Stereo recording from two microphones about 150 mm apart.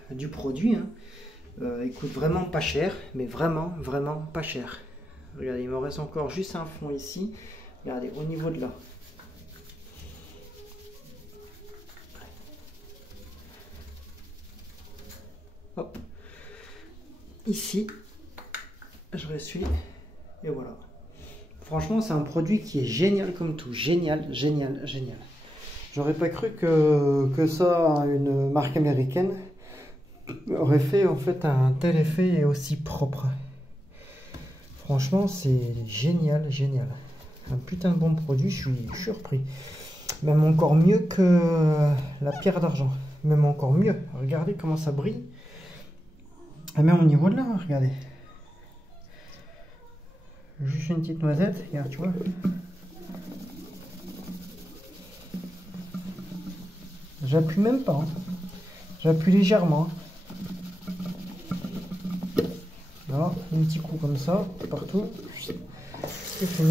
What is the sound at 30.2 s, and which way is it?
Speech, 20° right (ahead or behind).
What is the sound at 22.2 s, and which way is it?
Speech, 20° right (ahead or behind).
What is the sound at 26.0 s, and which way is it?
Speech, 15° right (ahead or behind).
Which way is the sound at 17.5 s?
5° left (ahead or behind).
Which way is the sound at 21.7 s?
Centre (ahead or behind).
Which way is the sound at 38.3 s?
20° right (ahead or behind).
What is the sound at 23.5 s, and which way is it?
A man's voice, 35° right (ahead or behind).